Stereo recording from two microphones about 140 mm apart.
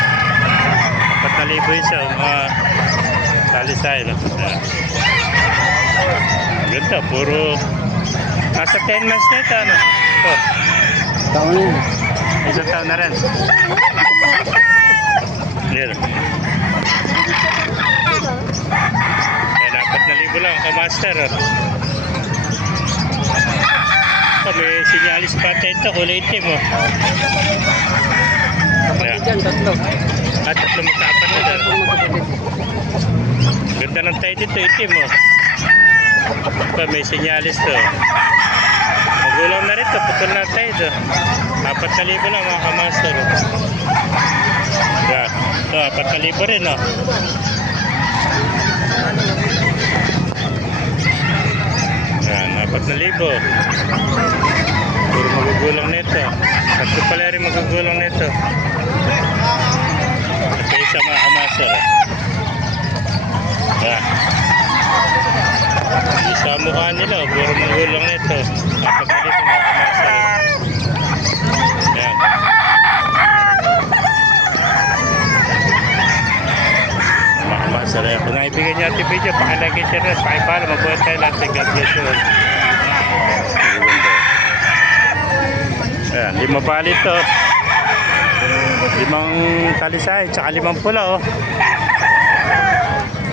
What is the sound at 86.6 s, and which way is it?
Speech, 10° right (ahead or behind).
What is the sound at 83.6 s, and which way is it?
Chicken, centre (ahead or behind).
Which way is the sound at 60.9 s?
40° right (ahead or behind).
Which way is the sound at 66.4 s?
45° right (ahead or behind).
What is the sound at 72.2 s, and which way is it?
Chicken, 15° right (ahead or behind).